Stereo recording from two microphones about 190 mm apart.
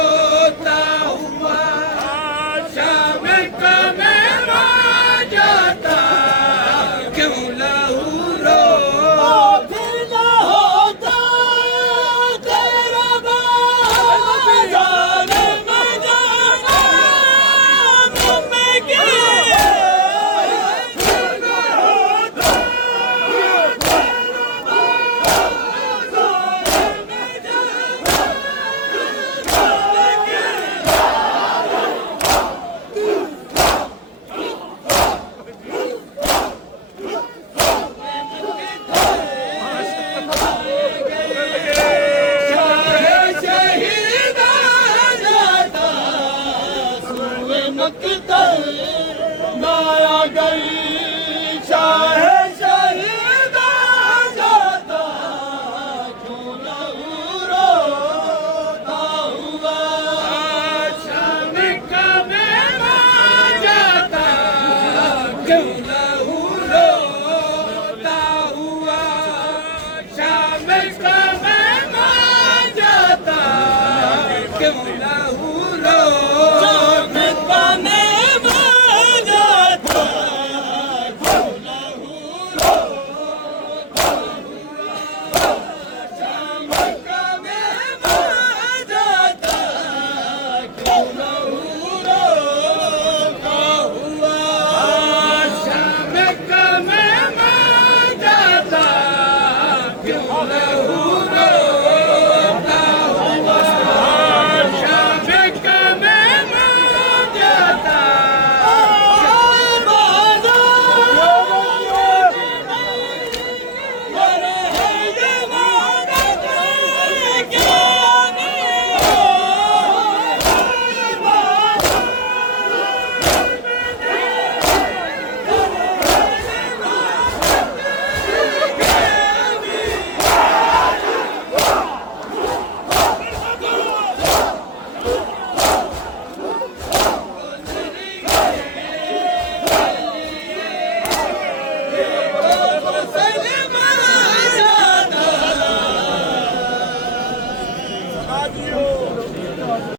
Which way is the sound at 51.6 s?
20° right (ahead or behind).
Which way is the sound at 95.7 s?
60° left (ahead or behind).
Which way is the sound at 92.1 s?
40° right (ahead or behind).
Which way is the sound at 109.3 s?
35° right (ahead or behind).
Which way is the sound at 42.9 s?
50° right (ahead or behind).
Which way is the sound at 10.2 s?
30° right (ahead or behind).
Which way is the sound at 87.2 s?
55° right (ahead or behind).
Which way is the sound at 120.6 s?
40° right (ahead or behind).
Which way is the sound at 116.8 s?
30° right (ahead or behind).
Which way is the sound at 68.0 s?
60° left (ahead or behind).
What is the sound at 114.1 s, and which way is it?
Battle cry, 30° right (ahead or behind).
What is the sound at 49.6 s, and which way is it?
Chant, 30° right (ahead or behind).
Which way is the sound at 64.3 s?
60° left (ahead or behind).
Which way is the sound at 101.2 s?
60° left (ahead or behind).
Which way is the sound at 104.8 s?
60° left (ahead or behind).